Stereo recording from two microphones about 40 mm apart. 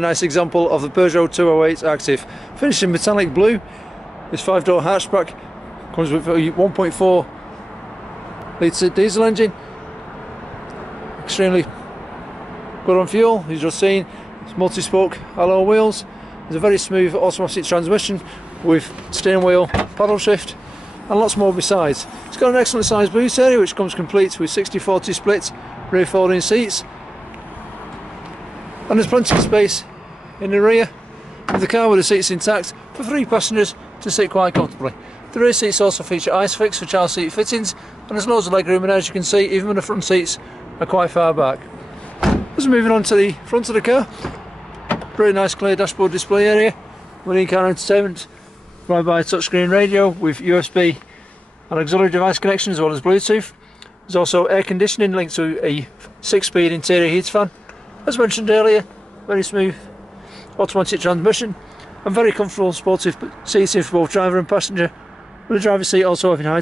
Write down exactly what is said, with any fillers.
Nice example of the Peugeot two oh eight Active, finished in metallic blue. This five door hatchback comes with a one point four litre diesel engine, extremely good on fuel. As you've seen, it's multi-spoke alloy wheels. There's a very smooth automatic transmission with steering wheel, paddle shift, and lots more besides. It's got an excellent sized boot area which comes complete with sixty forty split rear folding seats, and there's plenty of space in the rear of the car with the seats intact for three passengers to sit quite comfortably. The rear seats also feature ISOFIX for child seat fittings, and there's loads of leg room, and as you can see, even when the front seats are quite far back. As we're moving on to the front of the car, very nice clear dashboard display area with in-car entertainment, drive-by touchscreen radio with U S B and auxiliary device connection as well as Bluetooth. There's also air conditioning linked to a six-speed interior heat fan. As mentioned earlier, very smooth automatic transmission and very comfortable sportive seating for both driver and passenger, with the driver's seat also having high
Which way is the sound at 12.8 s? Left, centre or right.
Centre.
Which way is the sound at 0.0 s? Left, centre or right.
Centre.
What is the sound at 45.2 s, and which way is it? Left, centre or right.
Speech, centre.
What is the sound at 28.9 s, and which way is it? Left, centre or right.
Speech, centre.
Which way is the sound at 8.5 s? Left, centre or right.
Centre.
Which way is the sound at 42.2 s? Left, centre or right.
Centre.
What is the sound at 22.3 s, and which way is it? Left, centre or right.
Speech, centre.